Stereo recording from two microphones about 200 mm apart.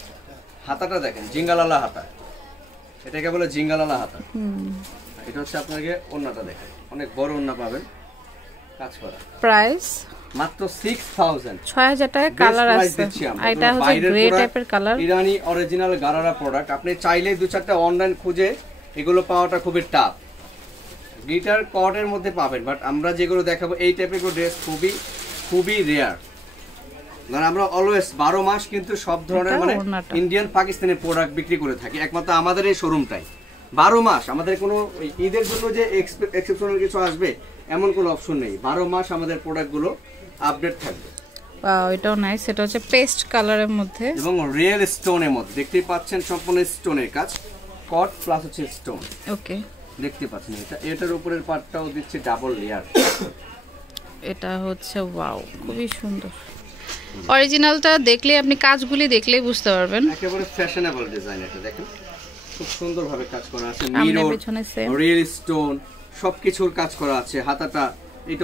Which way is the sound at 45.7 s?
Centre (ahead or behind).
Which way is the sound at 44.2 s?
5° left (ahead or behind).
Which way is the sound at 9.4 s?
15° right (ahead or behind).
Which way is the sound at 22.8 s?
Centre (ahead or behind).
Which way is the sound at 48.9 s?
5° left (ahead or behind).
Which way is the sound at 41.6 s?
15° right (ahead or behind).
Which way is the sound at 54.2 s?
Centre (ahead or behind).